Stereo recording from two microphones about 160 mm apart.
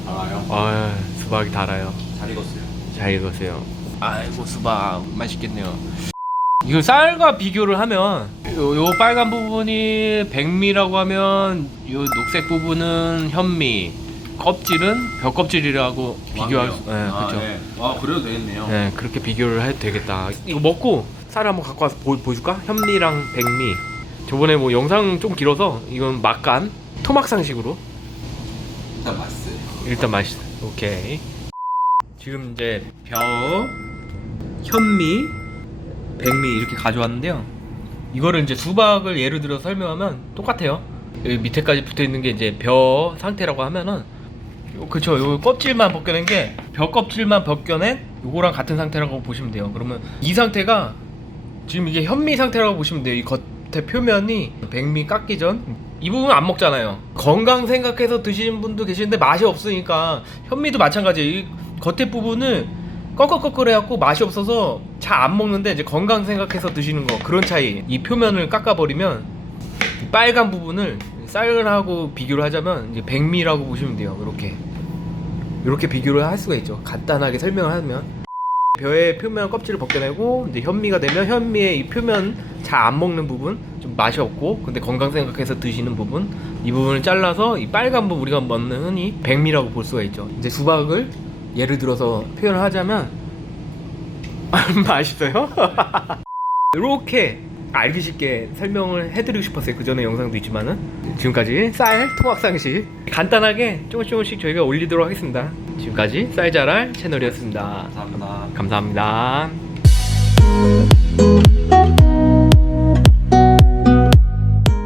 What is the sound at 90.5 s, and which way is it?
Speech, 20° left (ahead or behind).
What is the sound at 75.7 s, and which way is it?
Speech, 15° left (ahead or behind).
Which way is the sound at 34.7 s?
Centre (ahead or behind).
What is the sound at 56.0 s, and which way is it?
Speech, 10° left (ahead or behind).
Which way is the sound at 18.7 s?
5° left (ahead or behind).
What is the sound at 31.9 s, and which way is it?
Speech, centre (ahead or behind).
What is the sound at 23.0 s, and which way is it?
Speech, 10° left (ahead or behind).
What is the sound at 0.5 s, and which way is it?
Speech, 5° left (ahead or behind).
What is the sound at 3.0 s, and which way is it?
Speech, 10° left (ahead or behind).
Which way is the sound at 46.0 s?
10° left (ahead or behind).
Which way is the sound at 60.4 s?
5° left (ahead or behind).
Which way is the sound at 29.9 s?
5° left (ahead or behind).